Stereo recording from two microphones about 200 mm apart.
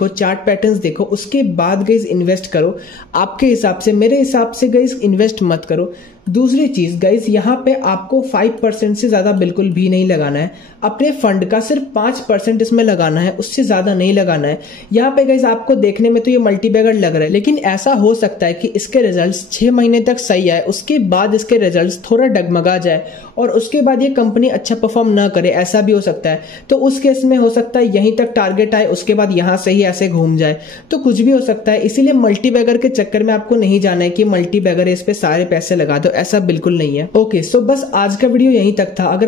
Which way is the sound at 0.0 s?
45° left (ahead or behind).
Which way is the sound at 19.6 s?
40° left (ahead or behind).